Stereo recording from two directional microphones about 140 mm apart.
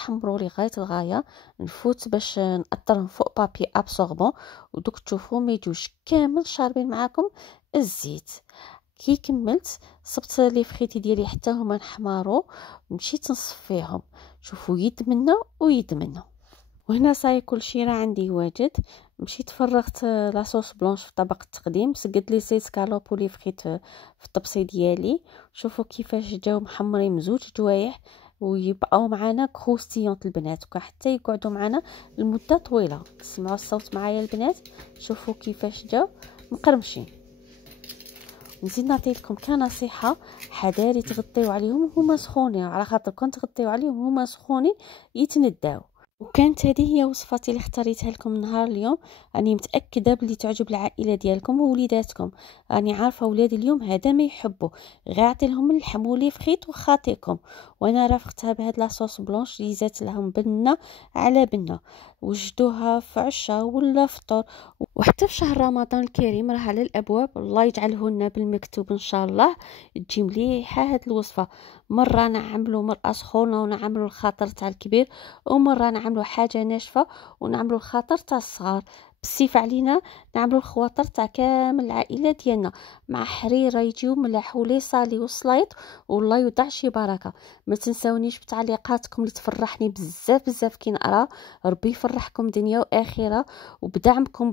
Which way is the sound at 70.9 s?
45° left (ahead or behind).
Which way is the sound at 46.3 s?
50° left (ahead or behind).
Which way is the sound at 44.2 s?
30° left (ahead or behind).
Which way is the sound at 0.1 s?
30° left (ahead or behind).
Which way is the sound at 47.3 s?
45° left (ahead or behind).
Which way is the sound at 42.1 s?
35° left (ahead or behind).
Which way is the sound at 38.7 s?
40° left (ahead or behind).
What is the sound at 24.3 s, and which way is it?
Speech, 40° left (ahead or behind).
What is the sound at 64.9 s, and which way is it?
A woman's voice, 65° left (ahead or behind).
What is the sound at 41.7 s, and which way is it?
Speech, 15° left (ahead or behind).